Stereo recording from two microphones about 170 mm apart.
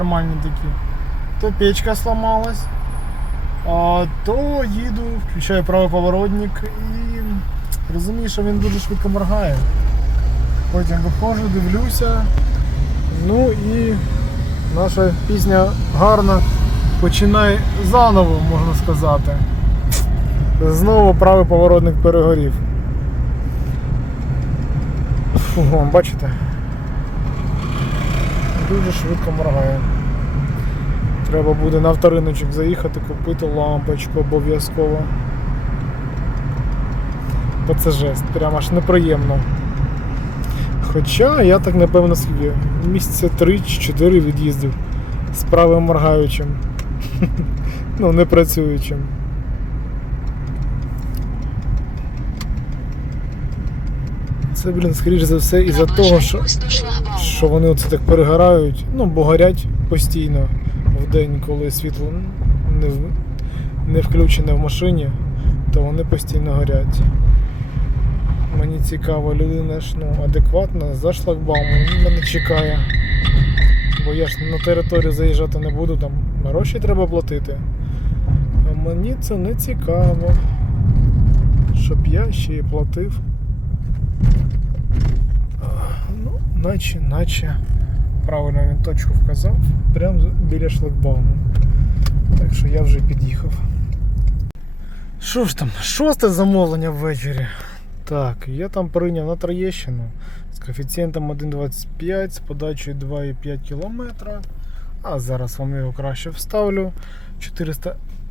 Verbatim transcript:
нормальні такі. То печка сломалась, а то їду, включаю правий поворотник і розумію, що він дуже швидко моргає. Потім виходжу, дивлюся, ну і наша пісня гарно починає заново, можна сказати. Знову правий поворотник перегорів. Фу, бачите? Дуже швидко моргає. Треба буде на авториночок заїхати, купити лампочку обов'язково. Бо це жесть, прямо аж неприємно. Хоча я так напевно собі місяця три чи чотири від'їздив з правим моргаючим. Ну, не працюючим. Це, блін, скоріш за все із-за того, що, що вони оце так перегорають, ну, бо горять постійно в день, коли світло не, не включене в машині, то вони постійно горять. Мені цікаво, людина ж, ну, адекватна, за шлагбаумом мене чекає. Бо я ж на територію заїжджати не буду, там гроші треба платити. А мені це не цікаво, щоб я ще й платив. Ну, наче, наче, правильно він точку вказав, прямо біля шлагбауму. Так що я вже під'їхав. Що ж там, шосте замовлення ввечері. Так, я там прийняв на Троєщину з коефіцієнтом один двадцять п'ять, з подачею два і п'ять кілометра. А зараз вам його краще вставлю. чотириста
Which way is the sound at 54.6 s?
35° left (ahead or behind).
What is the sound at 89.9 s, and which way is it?
Speech, 45° left (ahead or behind).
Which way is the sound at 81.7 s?
50° left (ahead or behind).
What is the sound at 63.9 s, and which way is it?
Speech, 45° left (ahead or behind).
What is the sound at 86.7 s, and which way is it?
Speech, 50° left (ahead or behind).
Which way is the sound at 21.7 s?
35° left (ahead or behind).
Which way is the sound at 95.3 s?
Centre (ahead or behind).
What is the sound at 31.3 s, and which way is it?
Speech, 30° left (ahead or behind).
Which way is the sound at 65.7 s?
45° left (ahead or behind).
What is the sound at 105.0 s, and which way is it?
Speech, 10° left (ahead or behind).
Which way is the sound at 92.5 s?
50° left (ahead or behind).